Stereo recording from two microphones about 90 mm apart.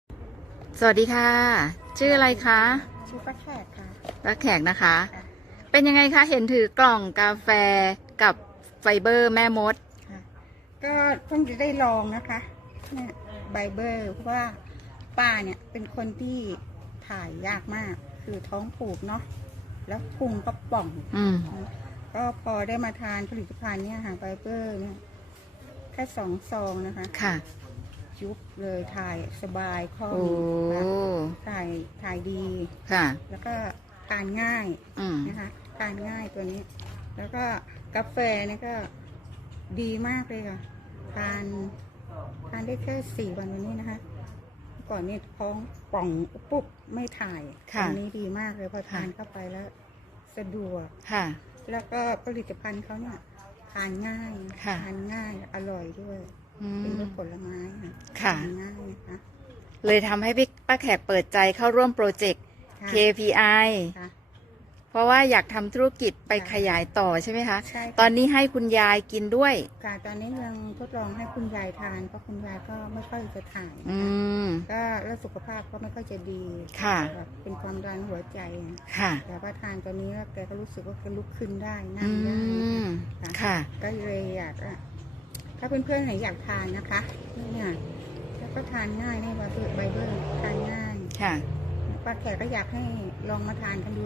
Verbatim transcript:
สวัสดีค่ะชื่ออะไรคะชื่อป้าแขกค่ะป้าแขกนะคะเป็นยังไงคะเห็นถือกล่องกาแฟกับไฟเบอร์แม่มดก็เพิ่งจะได้ลองนะคะเนี่ยไฟเบอร์เพราะว่าป้าเนี่ยเป็นคนที่ถ่ายยากมากคือท้องผูกเนาะแล้วพุงก็ป่องอืมก็พอได้มาทานผลิตภัณฑ์เนี่ยค่ะไฟเบอร์เนี่ยแค่สองซองนะคะค่ะยุบเลยถ่ายสบายคล่องถ่ายถ่ายดีค่ะแล้วก็ทานง่ายนะคะทานง่ายตัวนี้แล้วก็กาแฟนี่ก็ดีมากเลยค่ะทานทานได้แค่สี่วันวันนี้นะคะก่อนนี้ท้องป่องปุ๊บไม่ถ่ายอันนี้ดีมากเลยพอทานเข้าไปแล้วสะดวกค่ะแล้วก็ผลิตภัณฑ์เขาเนี่ยทานง่ายทานง่ายอร่อยด้วยเป็นผลไม้ค่ะทานง่ายนะคะเลยทำให้พี่ป้าแขกเปิดใจเข้าร่วมโปรเจกต์ เค พี ไอ เพราะว่าอยากทำธุรกิจไปขยายต่อใช่ไหมคะใช่ตอนนี้ให้คุณยายกินด้วยค่ะตอนนี้ยังทดลองให้คุณยายทานเพราะคุณยายก็ไม่ค่อยจะถ่ายก็แล้วสุขภาพก็ไม่ค่อยจะดีค่ะเป็นความดันหัวใจค่ะแต่ว่าทานตัวนี้แล้วแกก็รู้สึกว่าแกลุกขึ้นได้นั่งได้ค่ะก็เลยอยากถ้าเพื่อนๆไหนอยากทานนะคะเนี่ยแล้วก็ทานง่ายในวัตถุไฟเบอร์ทานง่ายค่ะป้าแขกก็อยากให้ลองมาทานกันดู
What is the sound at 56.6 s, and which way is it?
Speech, 40° left (ahead or behind).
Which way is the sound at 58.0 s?
25° left (ahead or behind).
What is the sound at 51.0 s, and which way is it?
A woman's voice, 25° left (ahead or behind).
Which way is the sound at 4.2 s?
40° left (ahead or behind).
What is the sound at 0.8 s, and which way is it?
A woman's voice, 35° left (ahead or behind).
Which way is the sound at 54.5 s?
25° left (ahead or behind).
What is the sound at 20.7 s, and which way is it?
A woman's voice, 45° left (ahead or behind).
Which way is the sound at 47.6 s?
20° left (ahead or behind).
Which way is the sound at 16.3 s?
45° left (ahead or behind).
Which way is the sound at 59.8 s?
25° left (ahead or behind).